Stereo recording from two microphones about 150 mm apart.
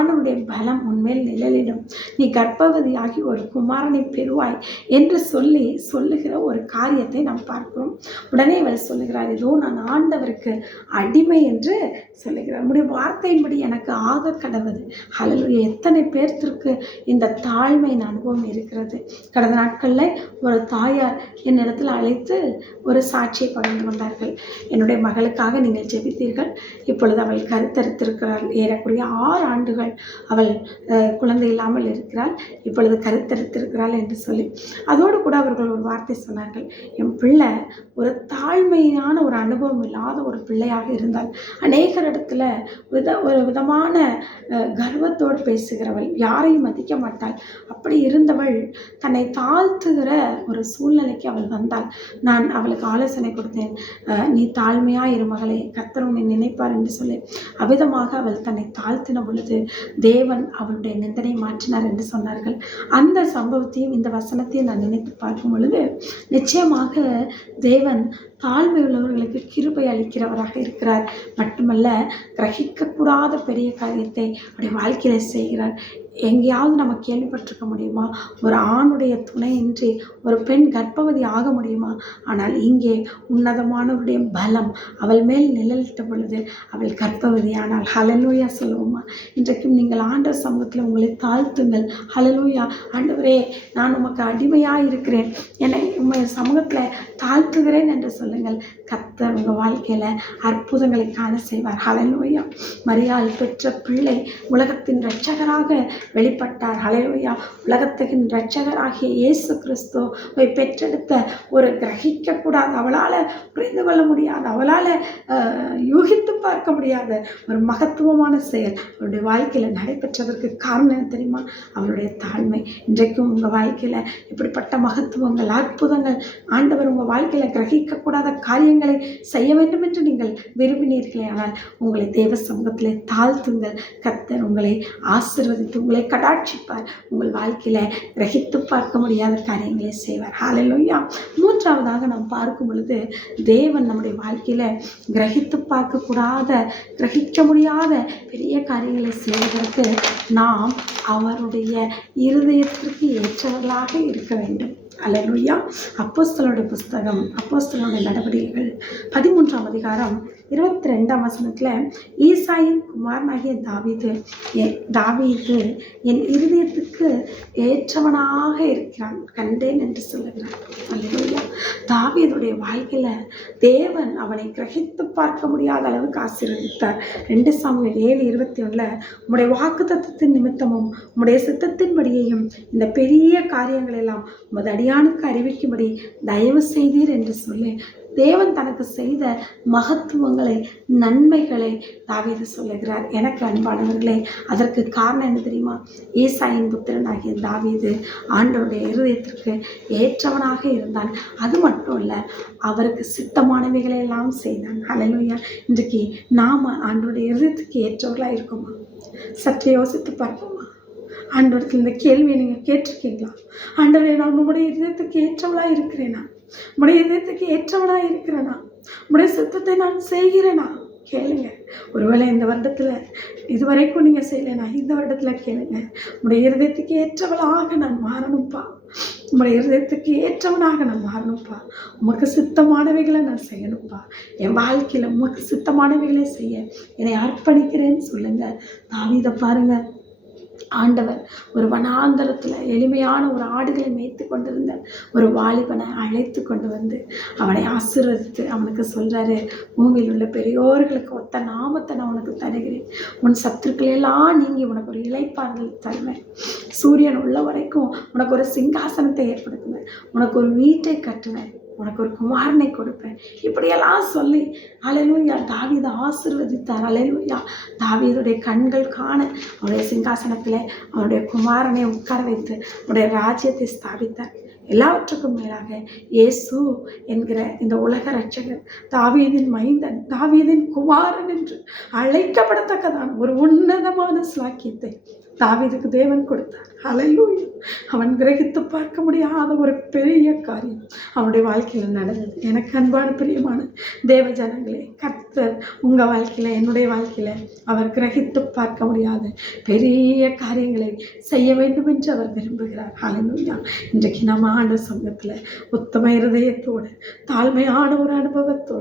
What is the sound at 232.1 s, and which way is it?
Speech, 25° right (ahead or behind).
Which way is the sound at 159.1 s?
20° right (ahead or behind).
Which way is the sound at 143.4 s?
25° right (ahead or behind).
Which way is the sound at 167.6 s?
25° right (ahead or behind).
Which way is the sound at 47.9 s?
25° right (ahead or behind).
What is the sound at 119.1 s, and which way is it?
A woman's voice, 20° right (ahead or behind).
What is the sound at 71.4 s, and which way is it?
A woman's voice, 25° right (ahead or behind).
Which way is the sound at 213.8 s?
20° right (ahead or behind).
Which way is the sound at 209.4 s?
20° right (ahead or behind).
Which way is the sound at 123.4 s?
20° right (ahead or behind).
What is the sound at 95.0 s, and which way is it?
A woman's voice, 10° right (ahead or behind).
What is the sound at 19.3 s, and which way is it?
A woman's voice, 25° right (ahead or behind).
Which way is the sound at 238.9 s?
25° right (ahead or behind).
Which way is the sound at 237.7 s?
30° right (ahead or behind).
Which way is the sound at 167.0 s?
25° right (ahead or behind).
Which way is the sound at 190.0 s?
30° right (ahead or behind).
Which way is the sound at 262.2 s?
25° right (ahead or behind).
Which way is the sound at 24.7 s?
25° right (ahead or behind).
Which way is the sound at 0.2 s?
25° right (ahead or behind).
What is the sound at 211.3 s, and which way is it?
A woman's voice, 20° right (ahead or behind).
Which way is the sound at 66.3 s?
25° right (ahead or behind).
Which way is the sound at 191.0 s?
25° right (ahead or behind).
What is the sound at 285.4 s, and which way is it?
A woman's voice, 20° right (ahead or behind).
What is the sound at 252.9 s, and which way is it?
A woman's voice, 25° right (ahead or behind).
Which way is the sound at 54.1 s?
25° right (ahead or behind).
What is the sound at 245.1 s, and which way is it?
A woman's voice, 25° right (ahead or behind).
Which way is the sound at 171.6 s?
25° right (ahead or behind).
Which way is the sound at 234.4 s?
20° right (ahead or behind).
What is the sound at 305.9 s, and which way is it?
A woman's voice, 20° right (ahead or behind).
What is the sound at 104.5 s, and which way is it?
A woman's voice, 20° right (ahead or behind).